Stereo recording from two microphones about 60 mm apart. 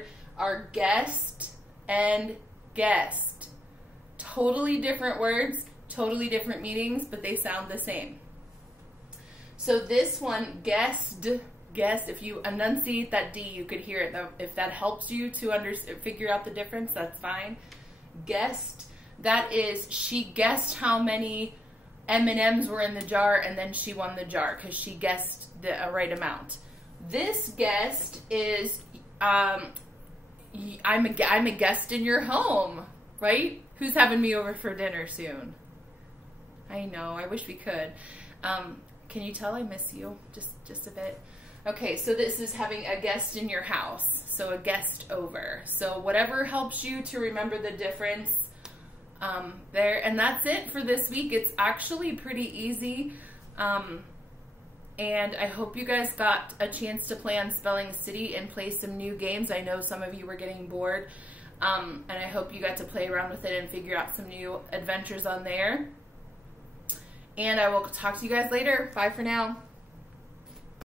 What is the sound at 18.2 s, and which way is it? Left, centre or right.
A woman's voice, centre.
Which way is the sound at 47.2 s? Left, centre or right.
Centre.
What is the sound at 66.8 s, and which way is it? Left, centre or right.
Speech, right.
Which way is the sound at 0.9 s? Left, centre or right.
Right.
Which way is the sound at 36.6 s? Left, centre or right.
Centre.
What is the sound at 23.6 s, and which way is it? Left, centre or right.
A woman's voice, right.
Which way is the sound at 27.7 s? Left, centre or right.
Centre.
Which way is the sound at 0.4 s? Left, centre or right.
Centre.